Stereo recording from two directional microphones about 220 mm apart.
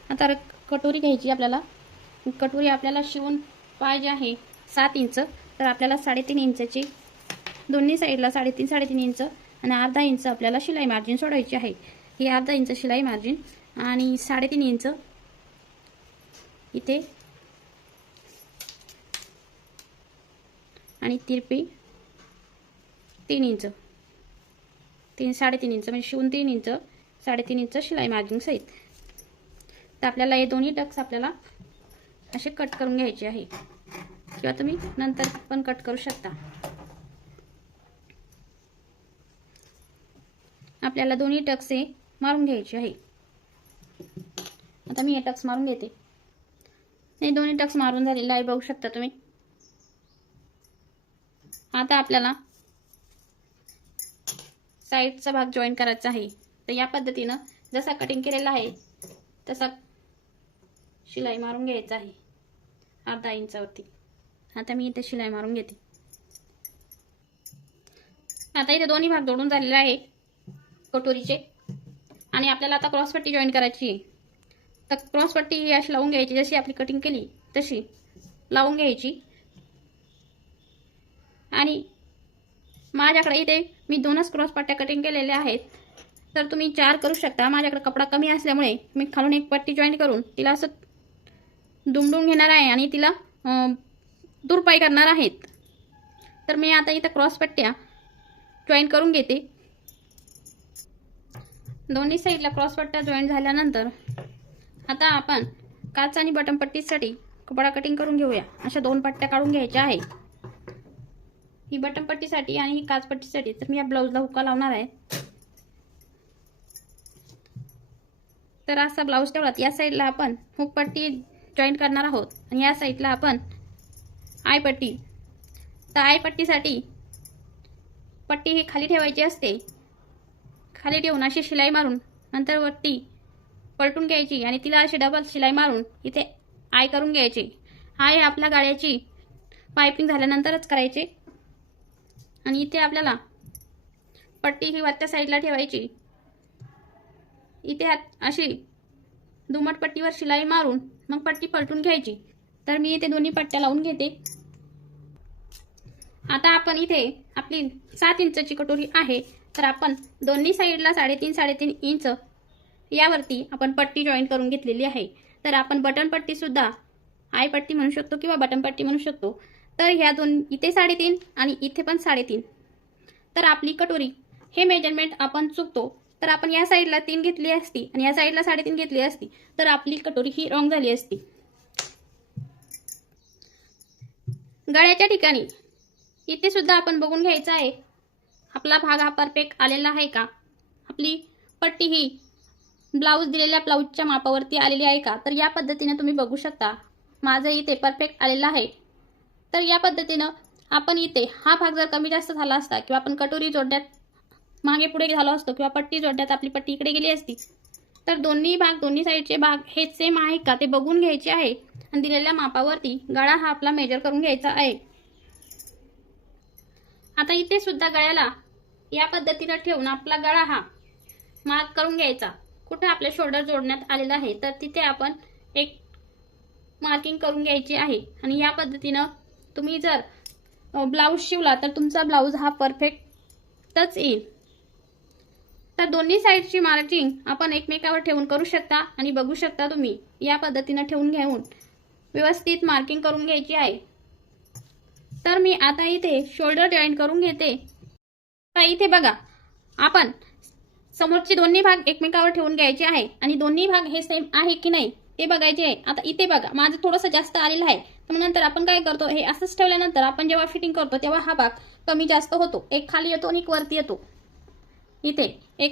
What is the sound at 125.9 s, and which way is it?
A woman's voice, 45° right (ahead or behind).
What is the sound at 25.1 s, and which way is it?
Speech, 50° right (ahead or behind).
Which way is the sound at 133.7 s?
50° right (ahead or behind).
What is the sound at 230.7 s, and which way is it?
A woman's voice, 30° right (ahead or behind).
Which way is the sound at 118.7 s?
45° right (ahead or behind).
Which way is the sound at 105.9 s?
40° right (ahead or behind).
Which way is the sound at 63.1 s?
50° right (ahead or behind).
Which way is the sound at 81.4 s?
50° right (ahead or behind).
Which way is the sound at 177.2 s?
40° right (ahead or behind).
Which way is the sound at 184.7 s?
50° right (ahead or behind).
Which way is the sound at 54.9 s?
50° right (ahead or behind).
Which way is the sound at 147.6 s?
50° right (ahead or behind).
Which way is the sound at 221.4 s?
50° right (ahead or behind).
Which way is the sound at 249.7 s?
50° right (ahead or behind).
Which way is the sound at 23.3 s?
45° right (ahead or behind).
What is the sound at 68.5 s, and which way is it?
A woman's voice, 50° right (ahead or behind).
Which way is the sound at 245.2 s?
50° right (ahead or behind).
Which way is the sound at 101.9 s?
50° right (ahead or behind).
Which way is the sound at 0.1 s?
35° right (ahead or behind).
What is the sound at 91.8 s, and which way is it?
A woman's voice, 50° right (ahead or behind).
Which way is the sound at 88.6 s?
35° right (ahead or behind).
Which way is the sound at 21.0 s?
45° right (ahead or behind).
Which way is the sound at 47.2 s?
40° right (ahead or behind).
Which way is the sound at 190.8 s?
25° right (ahead or behind).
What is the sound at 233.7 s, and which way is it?
A woman's voice, 50° right (ahead or behind).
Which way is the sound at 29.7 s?
40° right (ahead or behind).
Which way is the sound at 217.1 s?
50° right (ahead or behind).